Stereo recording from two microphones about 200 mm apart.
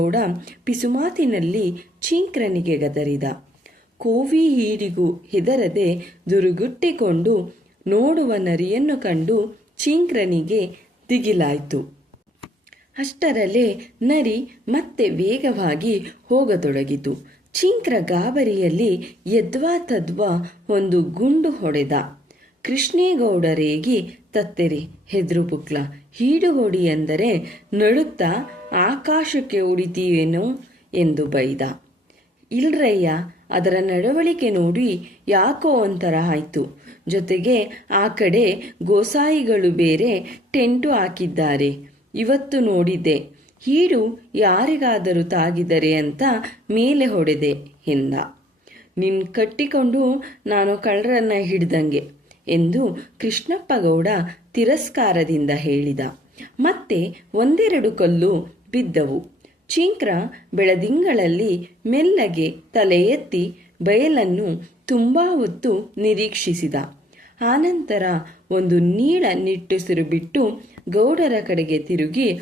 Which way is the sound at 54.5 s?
45° right (ahead or behind).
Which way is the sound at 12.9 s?
45° right (ahead or behind).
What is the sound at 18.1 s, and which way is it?
Speech, 45° right (ahead or behind).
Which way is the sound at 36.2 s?
45° right (ahead or behind).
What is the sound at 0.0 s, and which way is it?
A woman's voice, 50° right (ahead or behind).